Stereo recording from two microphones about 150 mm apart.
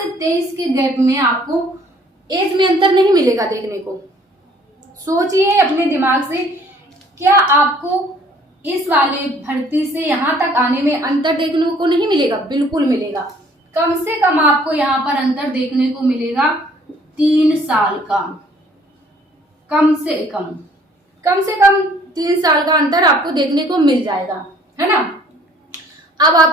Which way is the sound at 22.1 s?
25° right (ahead or behind).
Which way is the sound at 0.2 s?
20° right (ahead or behind).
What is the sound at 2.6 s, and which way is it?
A woman's voice, 35° right (ahead or behind).